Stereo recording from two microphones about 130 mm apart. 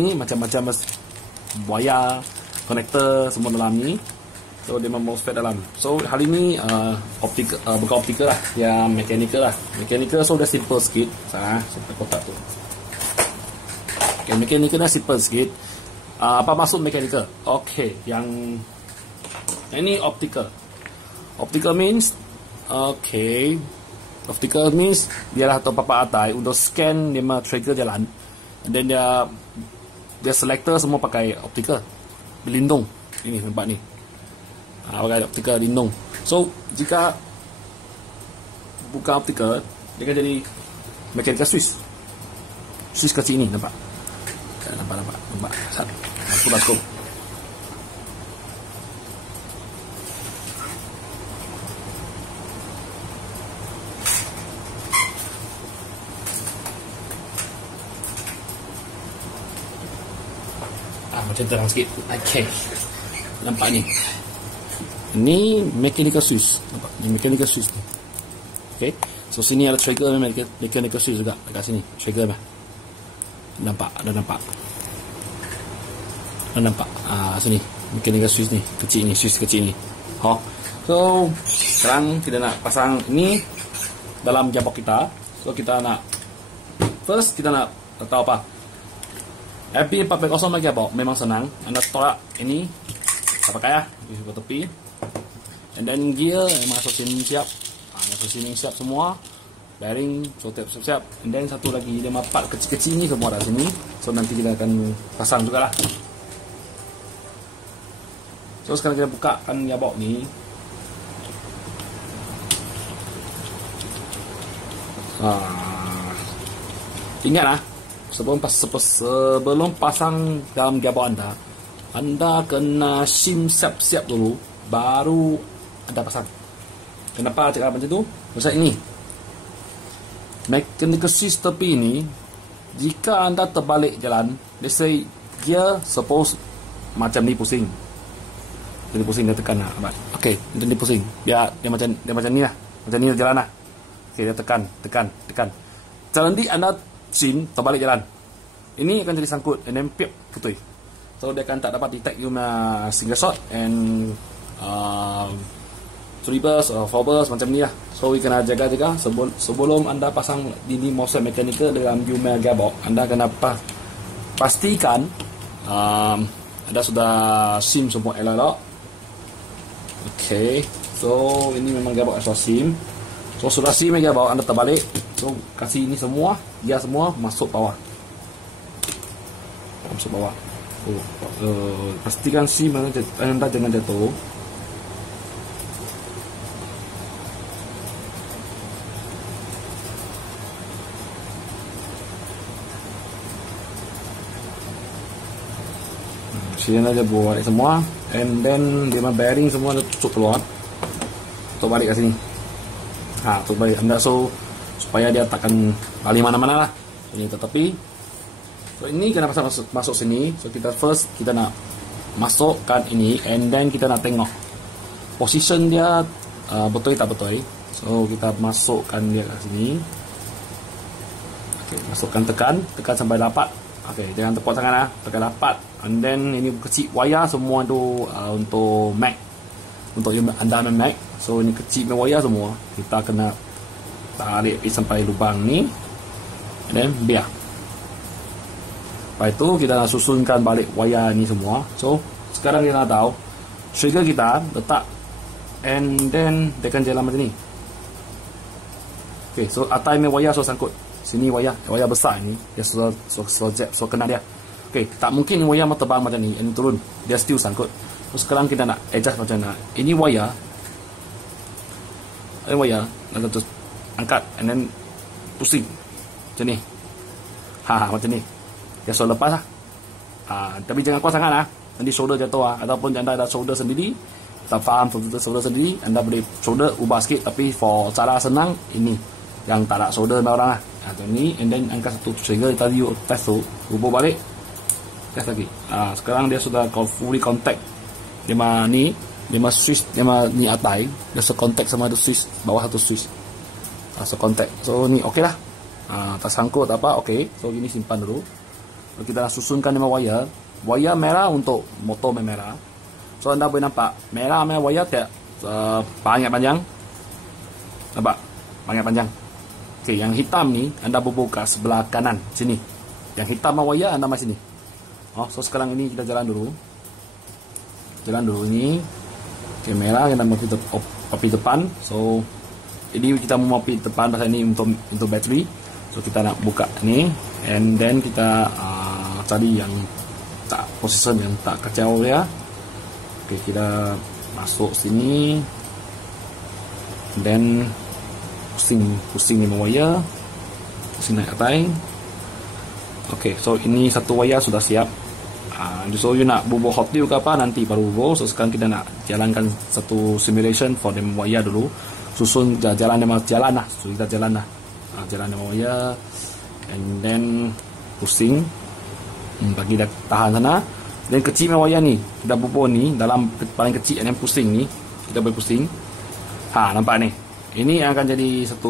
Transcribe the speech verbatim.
Ni macam-macam wire, connector semua dalam ni. So dia memang MOSFET dalam. So hal ini uh, optical, uh, bukan optical lah, yang mechanical lah. Mechanical so dia simple sikit. Sana, saya kotak tu. Okay, mechanical dah simple sikit. Uh, apa maksud mechanical? Okay, yang ini optical. Optical means, okay, optical means dia lah atau papak atas untuk scan dia mah trigger jalan. And then dia dia selector semua pakai optical, berlindung. Ini nampak ni. Ah, pakai optical lindung. So jika buka optical, dia akan jadi mechanical switch. Switch kecil ni nampak. Nampak nampak nampak. Aku langsung. Ah, macam terang sikit. Okay. Nampak ni. Ini mechanical switch. Nampak? Ini mechanical switch ni. Okay. So sini ada trigger mechanical switch juga. Dekat sini. Trigger lah. Nampak? Ada nampak? Ada nampak? Ah, sini. Mechanical switch ni. Kecil ni. Switch kecil ni. Oh. So sekarang kita nak pasang ini dalam gearbox kita. So kita nak first kita nak tahu apa? F B empat kosong gearbox memang senang. Anda tolak ini. Tak pakai lah. Di sebelah tepi. And then gear masuk sini siap. Ha, masuk sini siap semua. Bearing sotep siap-siap. And then satu lagi dia part kecil-kecil ni semua ada sini. So nanti kita akan pasang jugalah. So sekarang kita buka kan gearbox ni. Ha. Ingat lah, sebelum pas sebelum pasang dalam gearbox anda, anda kena sim siap-siap dulu, baru anda pasang. Kenapa cakap macam tu? Pasal ini mechanical switch tepi ini, jika anda terbalik jalan, let's say gear suppose macam ni pusing, jadi pusing dia tekan lah. Okay, macam ni pusing, dia dia macam dia macam ni lah, macam ni jalan lah. Okay, dia tekan, tekan, tekan. Nanti anda sim terbalik jalan, ini akan jadi sangkut, and then piap putih. So dia akan tak dapat detect you punya single shot and uh, three burst or four burst macam ni lah. So we kena jaga-jaga sebelum, sebelum anda pasang ini MOSFET mechanical dalam you punya gearbox, anda kena pa pastikan um, anda sudah sim semua elok. Okay, so ini memang gearbox sudah sim. So sudah sim gearbox, anda terbalik. So kasih ini semua, dia semua masuk bawah, masuk bawah. Oh, uh, pastikan sim anda jangan jatuh. Sini aja bawa balik semua, and then lima bearing semua tutup keluar, tutup balik ke sini. Nah, tutup balik anda so supaya dia takkan balik mana-mana lah. Ini tetapi, so ini kenapa masuk masuk sini? So kita first kita nak masukkan ini, and then kita nak tengok position dia uh, betul tak betul. So kita masukkan dia ke sini. Okay, masukkan tekan, tekan sampai dapat. Okay, jangan tepat sangat lah, tekan dapat. And then ini kecil wayar semua tu uh, untuk Mac, untuk yang anda Mac. So ini kecil wayar semua, kita kena tarik sampai lubang ni, and then biar. Lepas itu kita nak susunkan balik wayar ni semua. So sekarang kita nak tahu trigger kita letak, and then dia akan jalan macam ni. Okay, so atas ni wayar so sangkut. Sini wayar, wayar besar ni dia so so so, so kena dia. Okay, tak mungkin wayar mau terbang macam ni, ini turun, dia still sangkut. So sekarang kita nak adjust macam mana. Ini wayar, ini wayar, nak terus angkat, and then pusing macam ni. Ha, macam ni. Dia so lepas lah. Ha, tapi jangan kuat sangat lah, nanti shoulder jatuh lah. Ataupun anda ada shoulder sendiri, kita faham shoulder sendiri, anda boleh shoulder ubah sikit. Tapi for cara senang ini, yang tak ada shoulder orang lah. Macam ni, and then angkat satu trigger tadi test tu, ubah balik. Test lagi. Ah, sekarang dia sudah fully contact. Dia mah ni, dia mah switch, dia mah ni atai, dia so contact sama ada switch bawah satu switch. Ah, so contact. So ni okey lah. Ah, tak sangkut apa, okey. So ini simpan dulu. So, kita nak susunkan lima wayar. Wayar merah untuk motor merah. So anda boleh nampak merah merah wayar tak uh, panjang-panjang. Nampak? Panjang-panjang. Okey, yang hitam ni anda bubuka sebelah kanan sini. Yang hitam wayar anda masih sini. Oh, so sekarang ini kita jalan dulu. Jalan dulu ini. Okay, merah kita mau papi depan. So ini kita mau papi depan pasal ini untuk untuk bateri. So kita nak buka ini, and then kita uh, cari yang tak position yang tak kacau ya. Okay, kita masuk sini. And then pusing pusing lima wayar. Pusing naik atas. Okay, so ini satu wayar sudah siap. Uh, so you nak bubuh hot deal ke apa nanti baru bubuh. So sekarang kita nak jalankan satu simulation for them wayar dulu. Susun jalan dia jalan lah. So kita jalan lah. Uh, jalan dia wayar, and then pusing. Hmm, bagi dah tahan sana. Dan kecil wayar ni kita bubuh ni dalam paling kecil yang pusing ni kita boleh pusing. Ha, nampak ni. Ini akan jadi satu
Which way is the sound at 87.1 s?
35° left (ahead or behind).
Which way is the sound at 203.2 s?
25° left (ahead or behind).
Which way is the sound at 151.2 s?
40° left (ahead or behind).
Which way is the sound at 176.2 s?
30° left (ahead or behind).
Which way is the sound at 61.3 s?
80° left.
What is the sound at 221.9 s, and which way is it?
Speech, 25° left (ahead or behind).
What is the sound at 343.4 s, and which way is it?
Speech, 10° left (ahead or behind).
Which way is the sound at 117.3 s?
35° left (ahead or behind).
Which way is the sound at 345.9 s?
5° left (ahead or behind).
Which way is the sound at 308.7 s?
25° left (ahead or behind).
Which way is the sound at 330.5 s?
25° left (ahead or behind).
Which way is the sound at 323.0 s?
15° left (ahead or behind).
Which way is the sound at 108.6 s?
30° left (ahead or behind).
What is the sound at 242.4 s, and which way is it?
Speech, 50° left (ahead or behind).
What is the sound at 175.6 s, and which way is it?
Speech, 50° left (ahead or behind).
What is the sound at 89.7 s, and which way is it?
Speech, 35° left (ahead or behind).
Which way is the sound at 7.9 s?
45° left (ahead or behind).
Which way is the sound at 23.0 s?
35° left (ahead or behind).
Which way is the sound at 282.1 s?
15° left (ahead or behind).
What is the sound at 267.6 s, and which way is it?
A man's voice, 20° left (ahead or behind).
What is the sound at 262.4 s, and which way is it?
Speech, 15° left (ahead or behind).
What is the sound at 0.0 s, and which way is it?
Speech, 20° left (ahead or behind).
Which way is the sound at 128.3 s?
35° left (ahead or behind).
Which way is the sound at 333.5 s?
25° left (ahead or behind).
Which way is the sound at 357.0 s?
30° left (ahead or behind).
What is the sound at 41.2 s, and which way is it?
Speech, 30° left (ahead or behind).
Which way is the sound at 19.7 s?
45° left (ahead or behind).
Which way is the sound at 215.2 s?
35° left (ahead or behind).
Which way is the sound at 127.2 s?
55° left (ahead or behind).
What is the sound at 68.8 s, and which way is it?
Speech, 40° left (ahead or behind).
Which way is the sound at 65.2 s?
40° left (ahead or behind).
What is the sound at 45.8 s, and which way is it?
Speech, 35° left (ahead or behind).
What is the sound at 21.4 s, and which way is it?
Speech, 25° left (ahead or behind).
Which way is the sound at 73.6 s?
50° left (ahead or behind).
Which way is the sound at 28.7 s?
35° left (ahead or behind).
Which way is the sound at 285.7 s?
15° left (ahead or behind).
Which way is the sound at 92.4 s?
35° left (ahead or behind).